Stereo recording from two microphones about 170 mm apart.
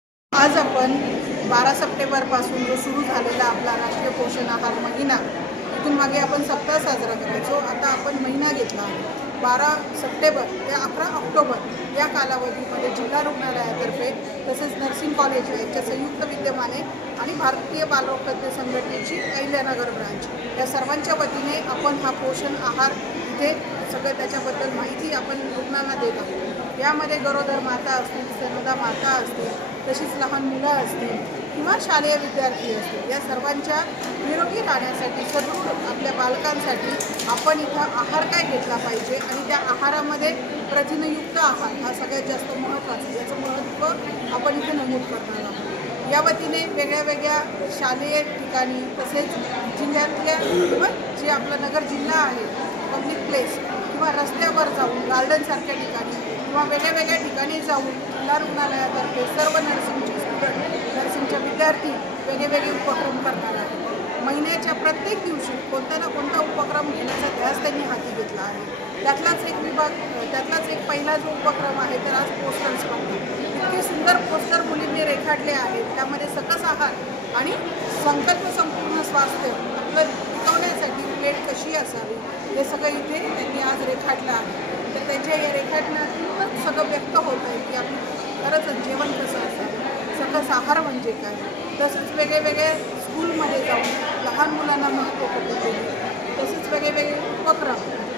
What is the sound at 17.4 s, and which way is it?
Speech, 20° right (ahead or behind).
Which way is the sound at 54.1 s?
20° right (ahead or behind).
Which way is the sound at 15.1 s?
25° right (ahead or behind).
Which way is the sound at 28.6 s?
25° right (ahead or behind).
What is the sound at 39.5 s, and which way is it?
A woman's voice, 20° right (ahead or behind).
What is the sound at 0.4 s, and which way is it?
A woman's voice, 20° right (ahead or behind).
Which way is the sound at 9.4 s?
25° right (ahead or behind).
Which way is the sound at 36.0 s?
20° right (ahead or behind).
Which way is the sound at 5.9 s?
30° right (ahead or behind).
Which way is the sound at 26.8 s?
20° right (ahead or behind).